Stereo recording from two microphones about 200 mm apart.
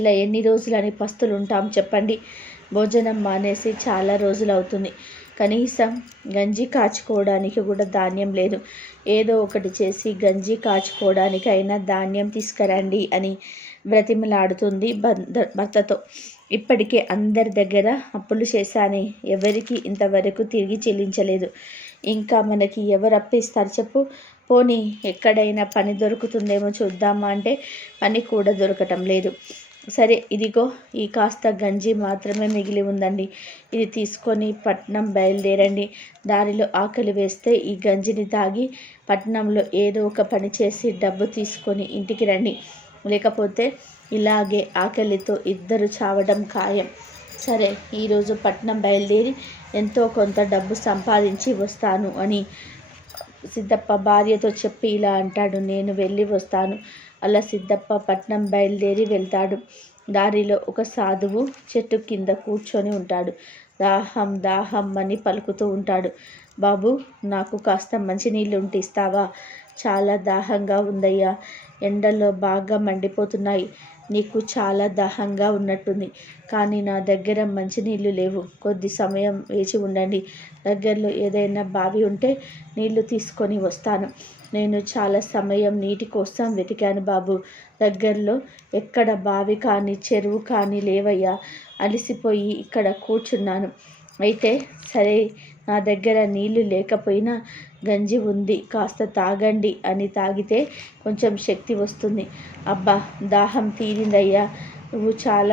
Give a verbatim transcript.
ఇలా ఎన్ని రోజులని పస్తులు ఉంటాం చెప్పండి. భోజనం మానేసి చాలా రోజులు అవుతుంది. కనీసం గంజి కాచుకోవడానికి కూడా ధాన్యం లేదు. ఏదో ఒకటి చేసి గంజి కాచుకోవడానికైనా ధాన్యం తీసుకురండి అని బ్రతిమలాడుతుంది భర్తతో. ఇప్పటికే అందరి దగ్గర అప్పులు చేశానే, ఎవరికి ఇంతవరకు తిరిగి చెల్లించలేదు. ఇంకా మనకి ఎవరు అప్పిస్తారు చెప్పు? పోనీ ఎక్కడైనా పని దొరుకుతుందేమో చూద్దామా అంటే పని కూడా దొరకటం లేదు. సరే, ఇదిగో ఈ కాస్త గంజి మాత్రమే మిగిలి ఉందండి. ఇది తీసుకొని పట్నం బయలుదేరండి. దారిలో ఆకలి వేస్తే ఈ గంజిని తాగి పట్నంలో ఏదో ఒక పని చేసి డబ్బు తీసుకొని ఇంటికి రండి. లేకపోతే ఇలాగే ఆకలితో ఇద్దరు చావడం ఖాయం. సరే, ఈరోజు పట్నం బయలుదేరి ఎంతో కొంత డబ్బు సంపాదించి వస్తాను అని సిద్ధప్ప భార్యతో చెప్పి ఇలా అంటాడు. నేను వెళ్ళి వస్తాను. అలా సిద్ధప్ప పట్నం బయలుదేరి వెళ్తాడు. దారిలో ఒక సాధువు చెట్టు కింద కూర్చొని ఉంటాడు. దాహం దాహం అని పలుకుతూ ఉంటాడు. బాబు, నాకు కాస్త మంచినీళ్ళు ఉంటే ఇస్తావా? చాలా దాహంగా ఉందయ్యా. ఎండలో బాగా మండిపోతున్నాయి. నీకు చాలా దాహంగా ఉన్నట్టుంది. కానీ నా దగ్గర మంచినీళ్ళు లేవు. కొద్ది సమయం వేచి ఉండండి. దగ్గరలో ఏదైనా బావి ఉంటే నీళ్లు తీసుకొని వస్తాను. నేను చాలా సమయం నీటి కోసం వెతికాను బాబు. దగ్గరలో ఎక్కడ బావి కానీ చెరువు కానీ లేవయ్యా. అలసిపోయి ఇక్కడ కూర్చున్నాను. అయితే సరే, నా దగ్గర నీళ్లు లేకపోయినా గంజి ఉంది, కాస్త తాగండి అని తాగితే కొంచెం శక్తి వస్తుంది. అబ్బా, దాహం తీరిందయ్యా. నువ్వు చాలా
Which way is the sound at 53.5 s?
10° left (ahead or behind).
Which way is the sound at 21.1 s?
5° left (ahead or behind).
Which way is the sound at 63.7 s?
10° left (ahead or behind).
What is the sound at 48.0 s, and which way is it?
Speech, 20° left (ahead or behind).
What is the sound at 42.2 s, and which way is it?
Speech, 10° left (ahead or behind).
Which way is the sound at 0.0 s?
5° left (ahead or behind).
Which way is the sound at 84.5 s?
10° left (ahead or behind).